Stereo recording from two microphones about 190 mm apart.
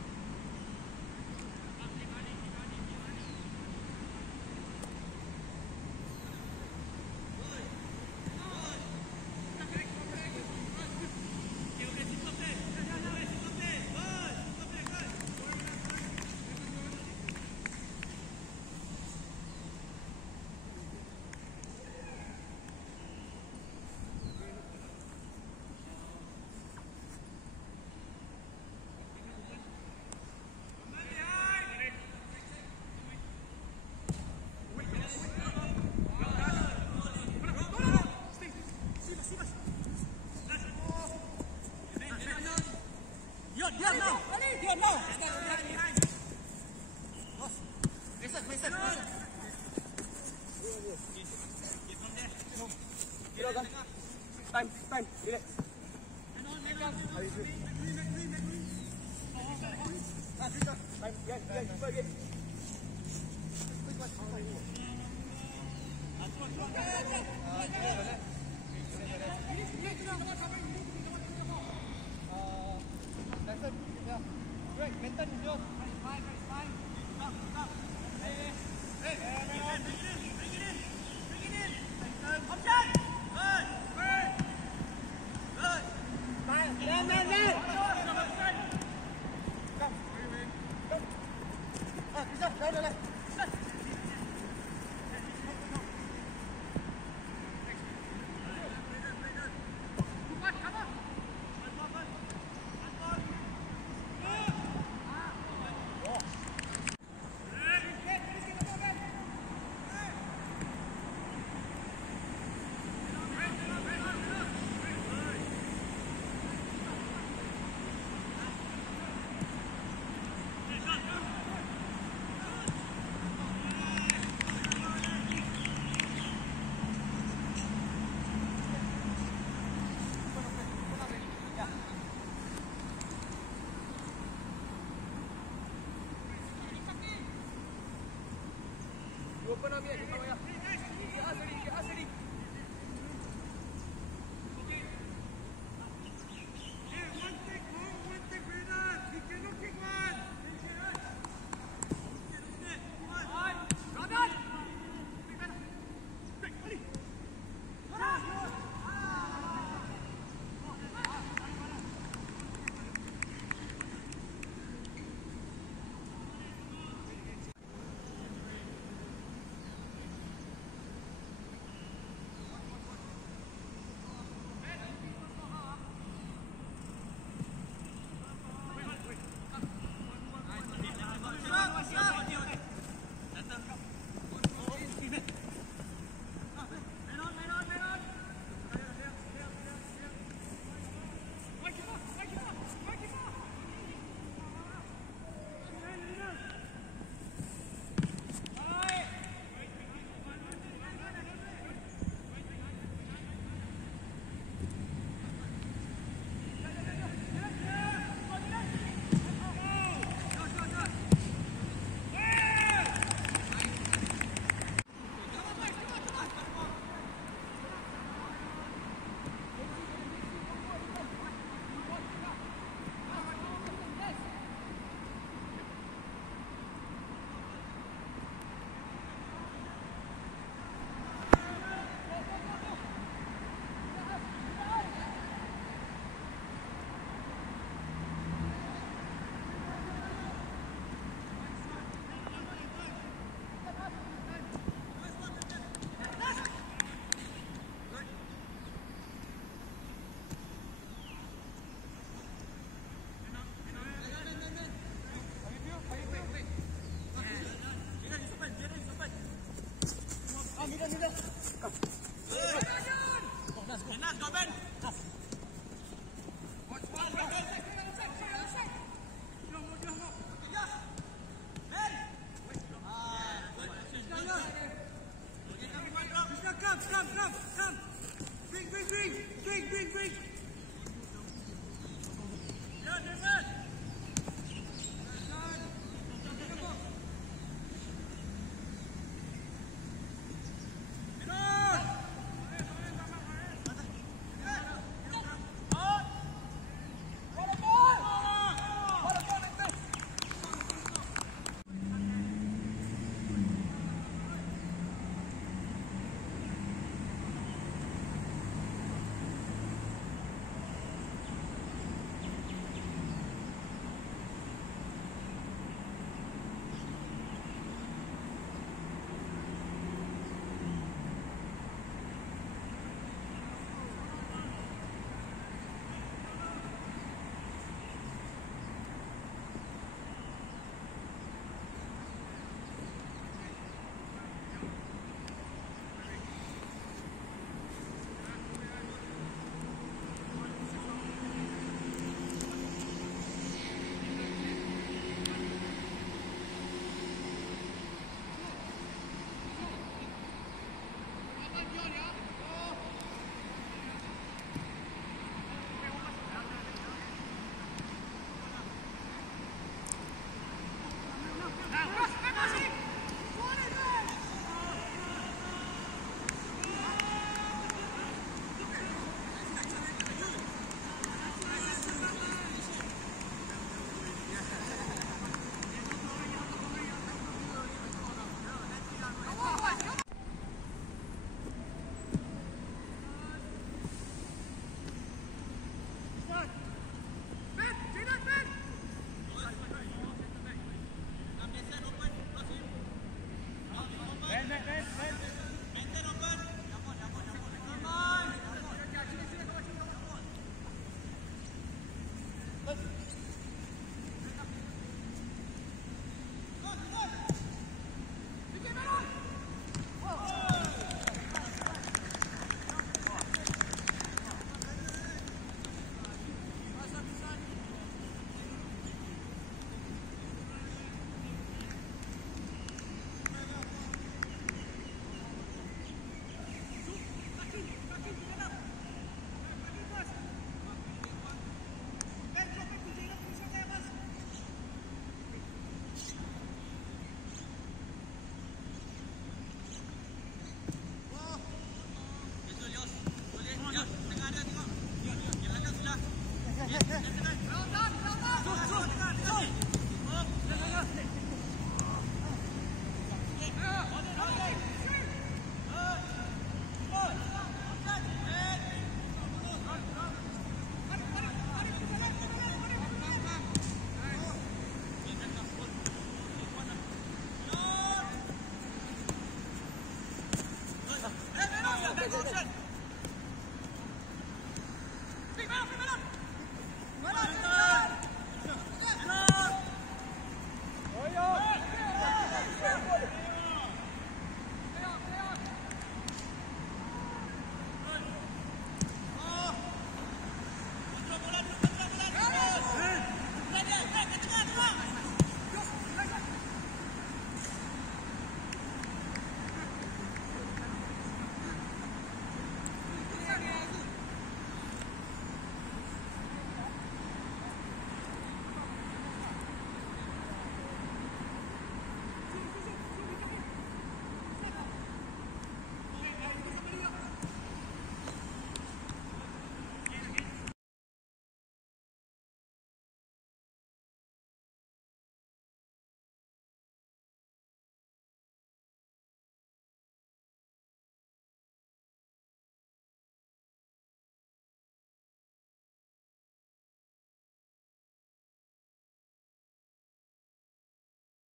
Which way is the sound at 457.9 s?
25° left (ahead or behind).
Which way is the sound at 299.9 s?
35° left (ahead or behind).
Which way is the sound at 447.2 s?
25° left (ahead or behind).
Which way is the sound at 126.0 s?
35° right (ahead or behind).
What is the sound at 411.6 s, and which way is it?
Run, 40° left (ahead or behind).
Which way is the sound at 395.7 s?
40° left (ahead or behind).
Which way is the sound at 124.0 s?
55° right (ahead or behind).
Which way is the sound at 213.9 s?
40° left (ahead or behind).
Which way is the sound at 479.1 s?
Centre (ahead or behind).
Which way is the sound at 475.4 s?
Centre (ahead or behind).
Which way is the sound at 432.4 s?
35° left (ahead or behind).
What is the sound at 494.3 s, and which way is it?
Basketball bounce, 20° right (ahead or behind).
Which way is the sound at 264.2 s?
10° right (ahead or behind).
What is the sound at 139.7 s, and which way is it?
Vehicle, 55° right (ahead or behind).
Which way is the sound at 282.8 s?
10° right (ahead or behind).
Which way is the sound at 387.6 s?
90° left.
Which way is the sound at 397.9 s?
20° left (ahead or behind).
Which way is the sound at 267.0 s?
35° right (ahead or behind).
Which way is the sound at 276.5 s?
70° right (ahead or behind).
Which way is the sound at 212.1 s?
50° left (ahead or behind).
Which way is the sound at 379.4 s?
Centre (ahead or behind).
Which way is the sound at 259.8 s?
20° left (ahead or behind).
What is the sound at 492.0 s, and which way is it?
Vehicle, 30° right (ahead or behind).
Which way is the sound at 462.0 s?
40° left (ahead or behind).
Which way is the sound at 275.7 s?
45° right (ahead or behind).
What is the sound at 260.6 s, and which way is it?
Speech, 45° left (ahead or behind).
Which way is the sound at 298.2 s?
35° left (ahead or behind).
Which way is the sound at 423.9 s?
35° left (ahead or behind).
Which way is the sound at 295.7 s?
10° right (ahead or behind).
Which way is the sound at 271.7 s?
15° right (ahead or behind).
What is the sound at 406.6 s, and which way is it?
Basketball bounce, 40° left (ahead or behind).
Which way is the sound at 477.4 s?
5° right (ahead or behind).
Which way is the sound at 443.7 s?
Centre (ahead or behind).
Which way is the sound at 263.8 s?
15° left (ahead or behind).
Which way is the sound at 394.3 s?
65° left (ahead or behind).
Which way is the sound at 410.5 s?
35° left (ahead or behind).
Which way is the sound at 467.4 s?
25° right (ahead or behind).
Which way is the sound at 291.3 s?
60° left (ahead or behind).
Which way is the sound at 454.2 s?
35° left (ahead or behind).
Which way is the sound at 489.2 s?
30° left (ahead or behind).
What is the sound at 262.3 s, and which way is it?
Run, 55° left (ahead or behind).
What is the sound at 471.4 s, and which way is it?
Vehicle, 5° right (ahead or behind).